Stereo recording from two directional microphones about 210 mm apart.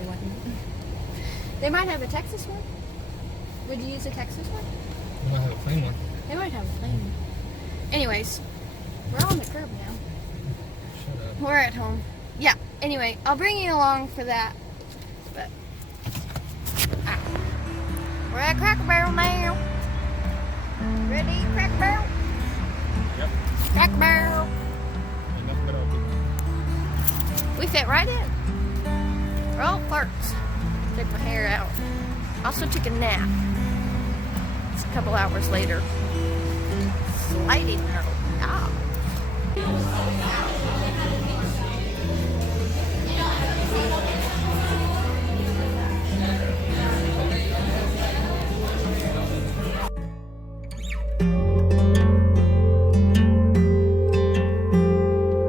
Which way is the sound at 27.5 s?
5° left (ahead or behind).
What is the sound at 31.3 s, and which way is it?
Speech, centre (ahead or behind).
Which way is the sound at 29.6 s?
Centre (ahead or behind).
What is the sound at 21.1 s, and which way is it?
Music, 10° left (ahead or behind).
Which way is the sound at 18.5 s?
5° left (ahead or behind).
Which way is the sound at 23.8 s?
45° left (ahead or behind).